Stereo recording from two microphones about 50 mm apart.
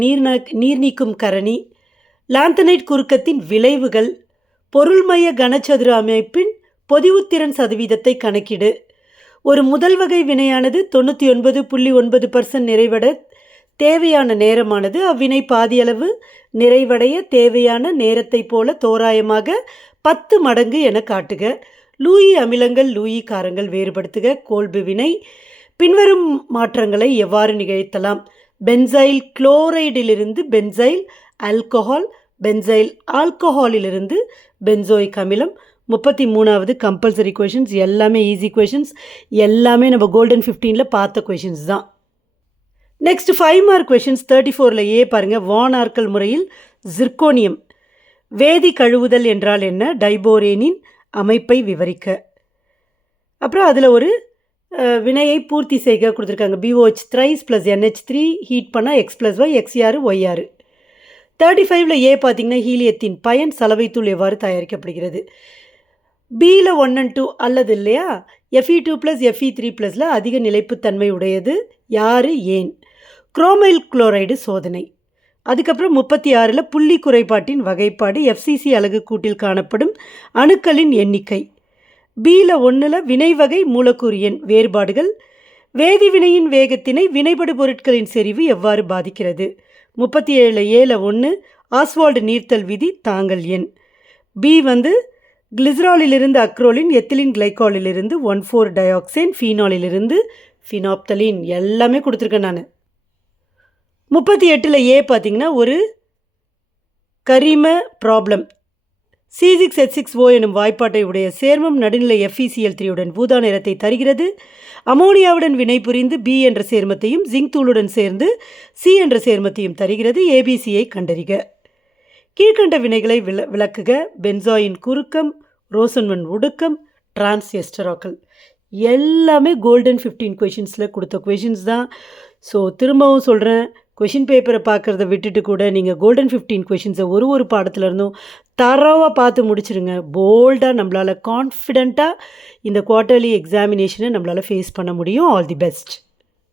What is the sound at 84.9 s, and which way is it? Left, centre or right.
Speech, centre.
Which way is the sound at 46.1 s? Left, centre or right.
Left.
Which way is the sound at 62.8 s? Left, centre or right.
Centre.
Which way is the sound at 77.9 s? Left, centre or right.
Left.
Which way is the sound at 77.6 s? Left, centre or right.
Left.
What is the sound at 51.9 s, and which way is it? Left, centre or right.
Speech, left.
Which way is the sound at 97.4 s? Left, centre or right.
Left.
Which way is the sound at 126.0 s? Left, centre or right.
Left.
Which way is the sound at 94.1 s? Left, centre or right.
Centre.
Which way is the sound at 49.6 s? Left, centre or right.
Left.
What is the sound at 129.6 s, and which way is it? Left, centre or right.
Speech, right.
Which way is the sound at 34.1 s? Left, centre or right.
Left.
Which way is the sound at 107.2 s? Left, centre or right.
Centre.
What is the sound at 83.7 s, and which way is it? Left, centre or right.
Speech, left.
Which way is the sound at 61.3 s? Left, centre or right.
Right.